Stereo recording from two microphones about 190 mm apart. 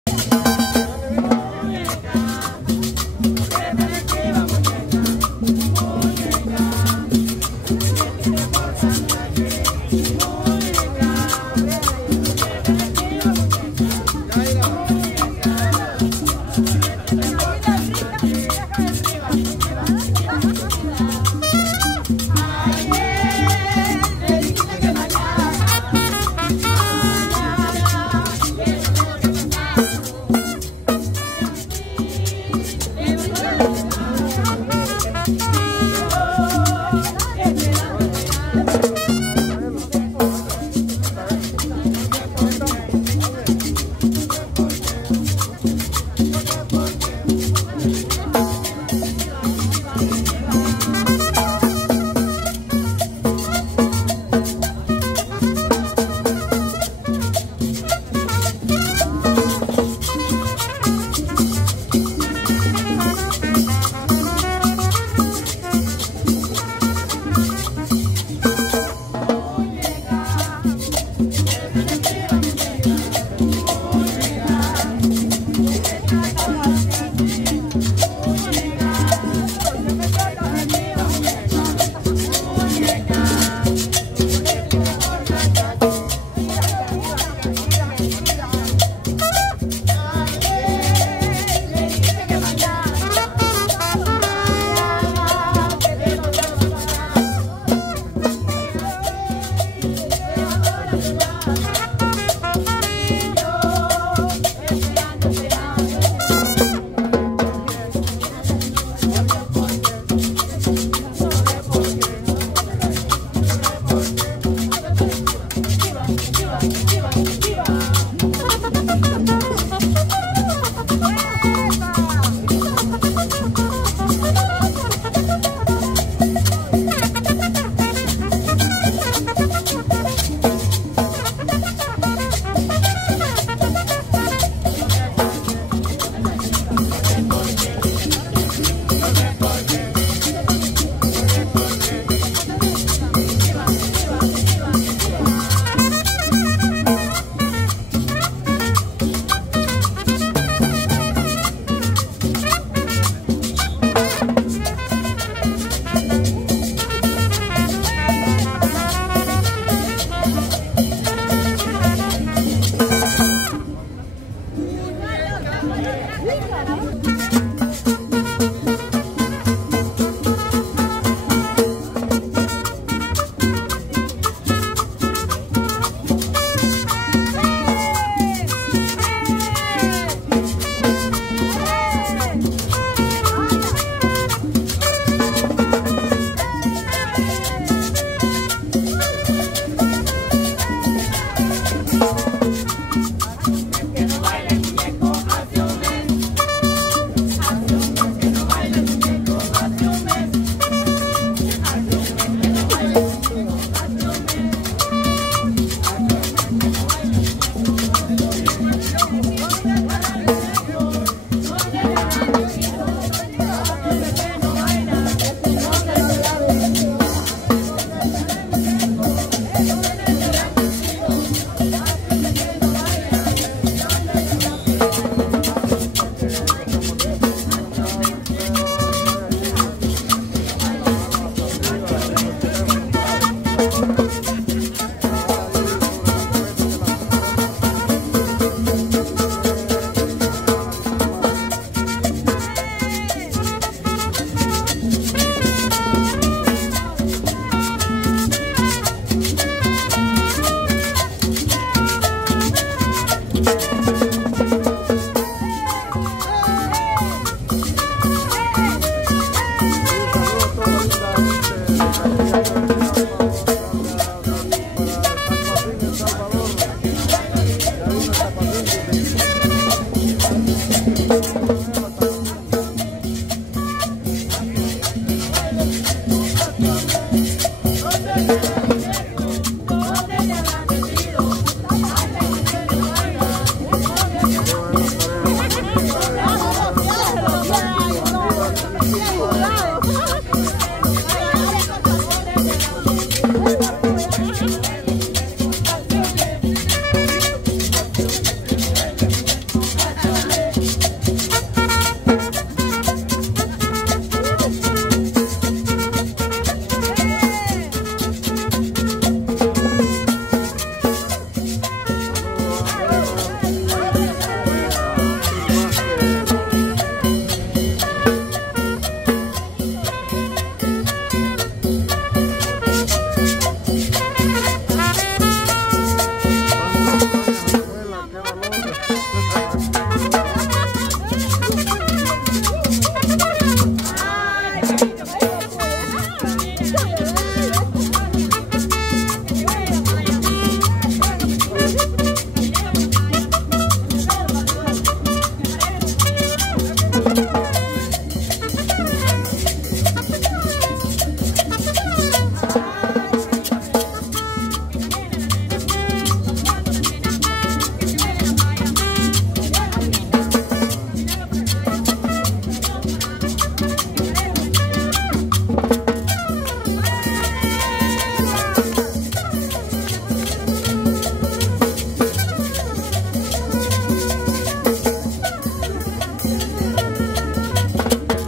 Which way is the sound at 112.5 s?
15° left (ahead or behind).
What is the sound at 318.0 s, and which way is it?
Music, 10° left (ahead or behind).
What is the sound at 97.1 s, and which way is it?
Music, 15° left (ahead or behind).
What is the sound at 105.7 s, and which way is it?
Music, 15° left (ahead or behind).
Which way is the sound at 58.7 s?
15° left (ahead or behind).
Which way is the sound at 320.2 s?
5° left (ahead or behind).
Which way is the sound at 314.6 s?
10° left (ahead or behind).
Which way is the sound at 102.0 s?
15° left (ahead or behind).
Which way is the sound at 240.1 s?
20° left (ahead or behind).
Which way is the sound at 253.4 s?
5° left (ahead or behind).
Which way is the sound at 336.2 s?
Centre (ahead or behind).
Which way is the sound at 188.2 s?
15° left (ahead or behind).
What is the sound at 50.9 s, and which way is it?
Music, 15° left (ahead or behind).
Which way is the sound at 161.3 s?
10° left (ahead or behind).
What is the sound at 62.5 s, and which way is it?
Music, 15° left (ahead or behind).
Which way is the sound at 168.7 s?
10° left (ahead or behind).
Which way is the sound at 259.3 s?
Centre (ahead or behind).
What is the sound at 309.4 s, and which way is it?
Music, 15° left (ahead or behind).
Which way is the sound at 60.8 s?
Centre (ahead or behind).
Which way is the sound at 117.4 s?
25° left (ahead or behind).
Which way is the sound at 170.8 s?
15° left (ahead or behind).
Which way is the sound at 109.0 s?
20° left (ahead or behind).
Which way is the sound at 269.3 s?
15° left (ahead or behind).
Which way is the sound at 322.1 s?
5° left (ahead or behind).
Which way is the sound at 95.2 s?
30° left (ahead or behind).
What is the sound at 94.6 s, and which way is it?
Music, 15° left (ahead or behind).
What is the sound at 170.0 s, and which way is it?
Music, 25° left (ahead or behind).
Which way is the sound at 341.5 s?
10° left (ahead or behind).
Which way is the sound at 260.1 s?
15° left (ahead or behind).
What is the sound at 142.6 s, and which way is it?
Music, 10° left (ahead or behind).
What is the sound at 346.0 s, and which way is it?
Music, 15° left (ahead or behind).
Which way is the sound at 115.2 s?
20° left (ahead or behind).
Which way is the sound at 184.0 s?
10° left (ahead or behind).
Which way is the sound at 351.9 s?
25° left (ahead or behind).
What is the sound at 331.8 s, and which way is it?
Music, 10° left (ahead or behind).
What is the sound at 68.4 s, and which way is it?
Music, 15° left (ahead or behind).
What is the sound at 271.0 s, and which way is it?
Music, 25° left (ahead or behind).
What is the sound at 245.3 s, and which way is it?
Music, 5° left (ahead or behind).